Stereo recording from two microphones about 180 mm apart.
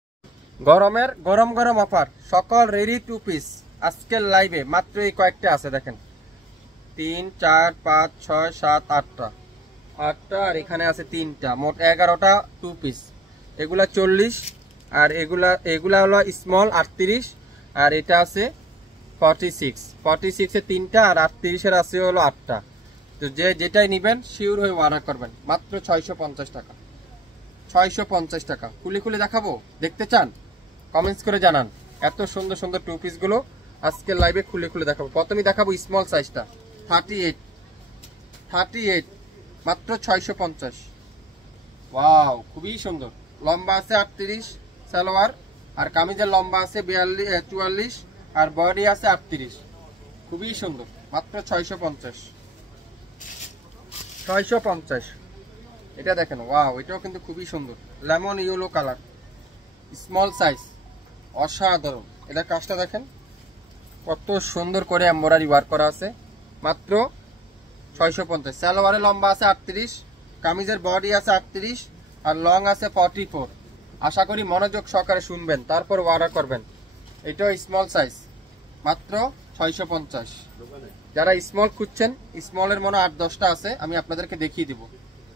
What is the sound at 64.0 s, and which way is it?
Speech, 10° right (ahead or behind).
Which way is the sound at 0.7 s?
10° right (ahead or behind).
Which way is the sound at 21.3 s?
15° right (ahead or behind).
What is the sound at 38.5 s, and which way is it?
Speech, 20° right (ahead or behind).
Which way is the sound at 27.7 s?
20° right (ahead or behind).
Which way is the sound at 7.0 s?
15° right (ahead or behind).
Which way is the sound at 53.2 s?
45° left (ahead or behind).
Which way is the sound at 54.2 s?
10° right (ahead or behind).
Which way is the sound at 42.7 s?
25° right (ahead or behind).